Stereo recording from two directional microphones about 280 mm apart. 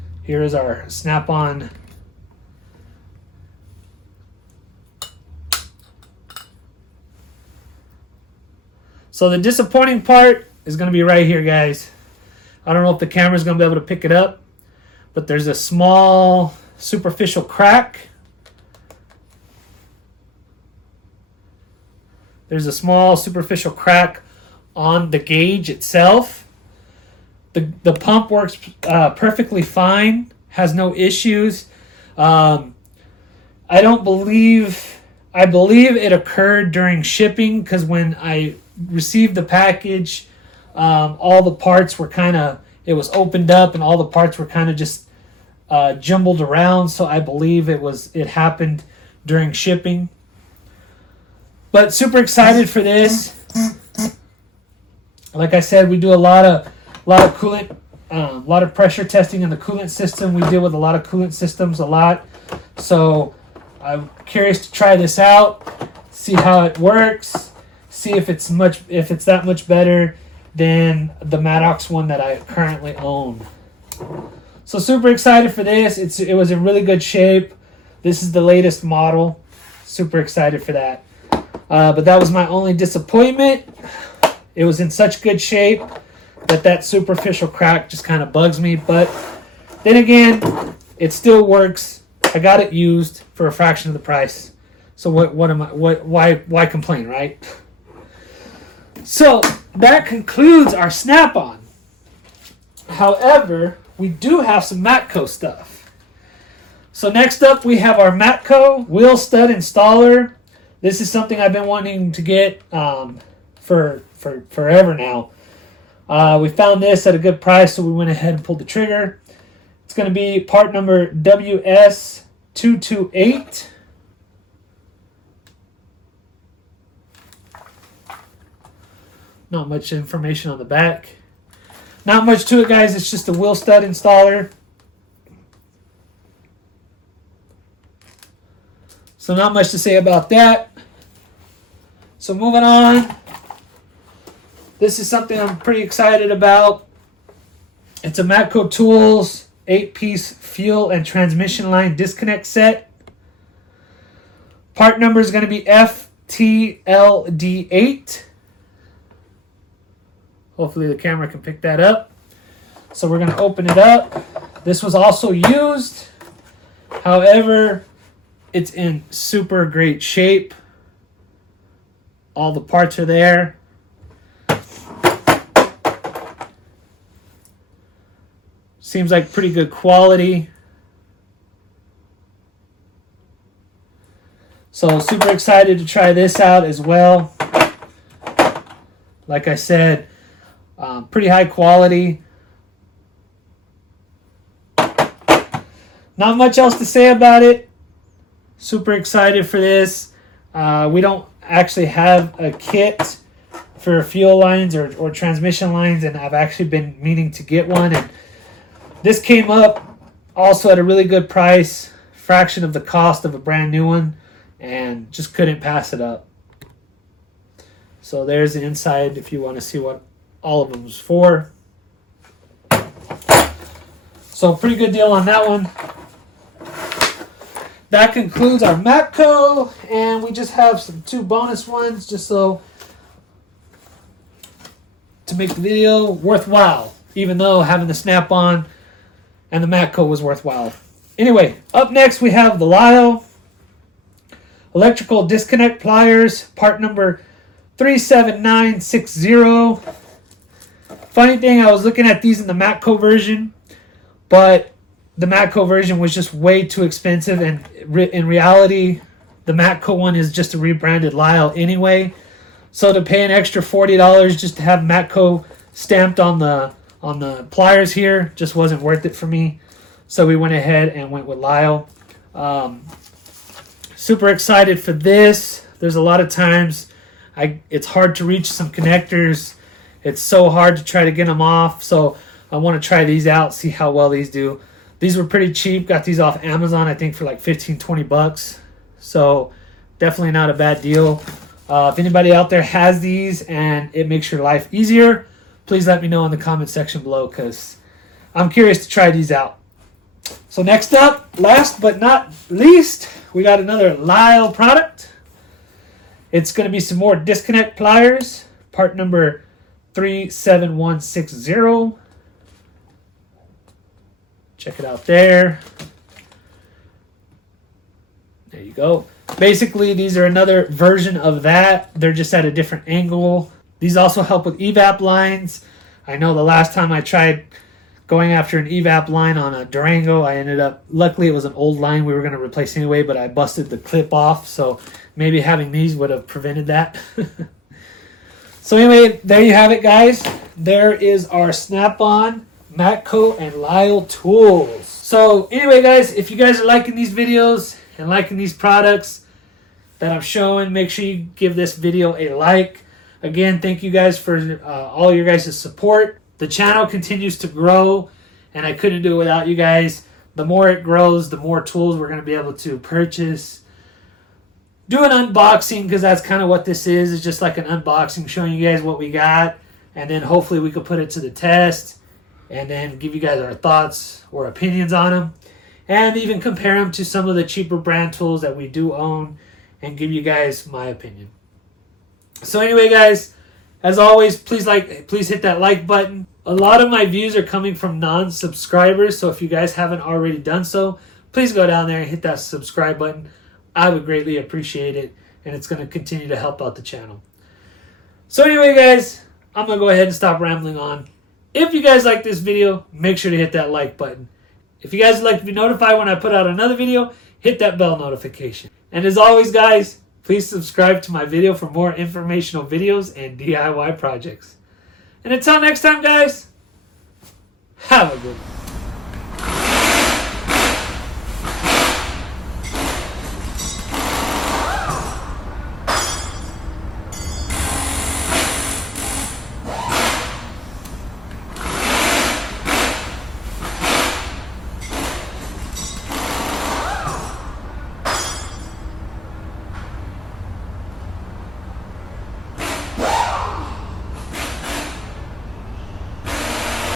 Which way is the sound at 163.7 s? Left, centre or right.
Centre.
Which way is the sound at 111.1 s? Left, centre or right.
Left.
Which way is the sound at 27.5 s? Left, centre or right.
Left.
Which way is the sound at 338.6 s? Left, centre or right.
Left.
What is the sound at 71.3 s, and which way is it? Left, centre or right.
Speech, left.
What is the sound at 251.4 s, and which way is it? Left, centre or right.
Speech, left.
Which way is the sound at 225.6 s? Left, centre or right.
Centre.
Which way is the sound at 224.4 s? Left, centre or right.
Left.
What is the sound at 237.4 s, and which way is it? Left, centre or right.
Speech, left.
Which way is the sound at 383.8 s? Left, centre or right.
Left.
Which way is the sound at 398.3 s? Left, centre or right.
Left.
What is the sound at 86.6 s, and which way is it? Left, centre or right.
Speech, left.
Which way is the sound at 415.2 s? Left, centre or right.
Left.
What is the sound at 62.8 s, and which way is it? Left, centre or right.
Speech, left.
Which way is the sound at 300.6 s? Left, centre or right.
Left.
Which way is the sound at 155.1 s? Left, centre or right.
Left.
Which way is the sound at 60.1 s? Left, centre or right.
Centre.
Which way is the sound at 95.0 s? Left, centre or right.
Left.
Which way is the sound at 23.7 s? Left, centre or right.
Left.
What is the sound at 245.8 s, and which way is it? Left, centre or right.
Speech, left.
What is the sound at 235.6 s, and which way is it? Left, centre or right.
Speech, left.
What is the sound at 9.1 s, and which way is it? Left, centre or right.
Speech, left.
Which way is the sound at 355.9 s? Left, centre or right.
Left.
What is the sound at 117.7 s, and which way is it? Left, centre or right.
Speech, left.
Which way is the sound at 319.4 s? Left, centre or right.
Left.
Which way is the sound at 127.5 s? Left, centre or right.
Centre.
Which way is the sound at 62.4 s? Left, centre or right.
Centre.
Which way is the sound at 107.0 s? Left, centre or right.
Left.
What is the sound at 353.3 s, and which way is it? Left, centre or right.
Speech, left.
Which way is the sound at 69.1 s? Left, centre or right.
Left.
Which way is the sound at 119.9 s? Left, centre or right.
Left.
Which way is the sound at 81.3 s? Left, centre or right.
Centre.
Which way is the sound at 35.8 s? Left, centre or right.
Left.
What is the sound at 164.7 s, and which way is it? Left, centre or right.
Speech, left.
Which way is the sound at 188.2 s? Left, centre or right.
Centre.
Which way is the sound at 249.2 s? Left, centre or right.
Left.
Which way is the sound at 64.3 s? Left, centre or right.
Left.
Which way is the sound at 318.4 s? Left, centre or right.
Left.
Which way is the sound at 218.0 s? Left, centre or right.
Left.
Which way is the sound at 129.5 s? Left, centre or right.
Left.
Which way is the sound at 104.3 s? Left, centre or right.
Left.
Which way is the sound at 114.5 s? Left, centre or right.
Left.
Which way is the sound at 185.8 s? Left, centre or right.
Left.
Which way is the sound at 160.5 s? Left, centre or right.
Left.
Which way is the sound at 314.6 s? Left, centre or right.
Left.